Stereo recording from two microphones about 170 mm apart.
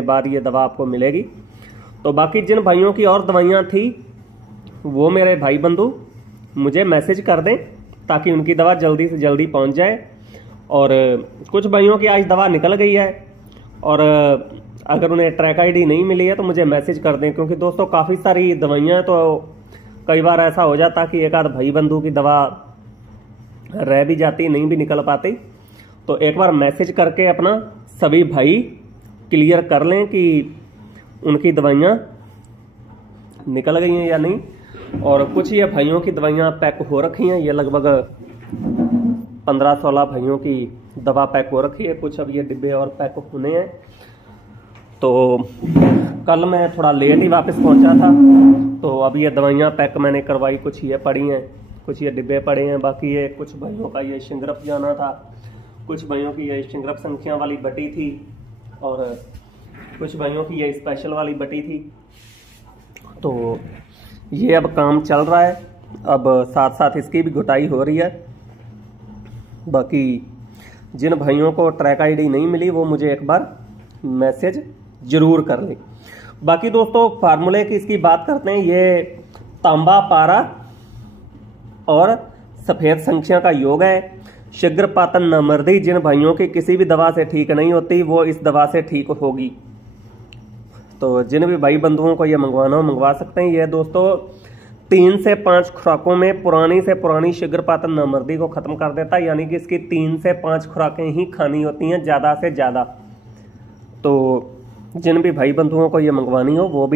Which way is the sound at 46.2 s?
30° right (ahead or behind).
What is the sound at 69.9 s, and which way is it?
A man's voice, 20° right (ahead or behind).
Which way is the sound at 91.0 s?
15° right (ahead or behind).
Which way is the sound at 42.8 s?
25° right (ahead or behind).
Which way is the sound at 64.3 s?
15° right (ahead or behind).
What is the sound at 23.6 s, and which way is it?
A man's voice, 20° right (ahead or behind).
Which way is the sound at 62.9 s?
15° right (ahead or behind).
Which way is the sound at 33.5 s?
25° right (ahead or behind).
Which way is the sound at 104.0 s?
15° right (ahead or behind).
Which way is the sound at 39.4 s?
20° right (ahead or behind).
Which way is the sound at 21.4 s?
20° right (ahead or behind).